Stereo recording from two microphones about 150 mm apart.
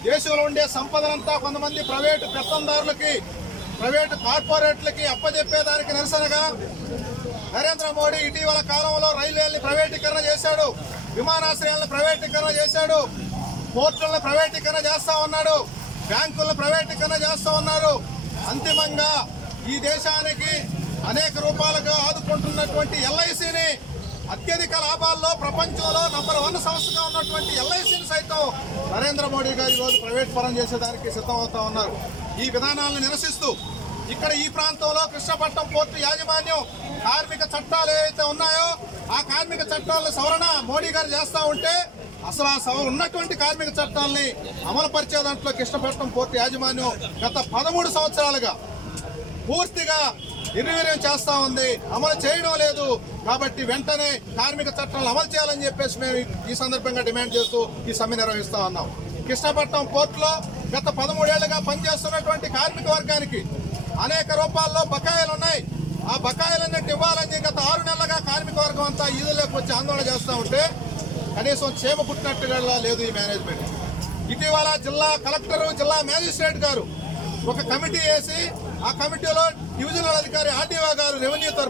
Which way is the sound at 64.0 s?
10° left (ahead or behind).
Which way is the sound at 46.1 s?
15° left (ahead or behind).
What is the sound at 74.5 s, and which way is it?
Speech, 10° left (ahead or behind).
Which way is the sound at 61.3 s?
10° left (ahead or behind).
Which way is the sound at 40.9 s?
15° left (ahead or behind).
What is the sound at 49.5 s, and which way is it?
Speech, 10° left (ahead or behind).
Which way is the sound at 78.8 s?
15° left (ahead or behind).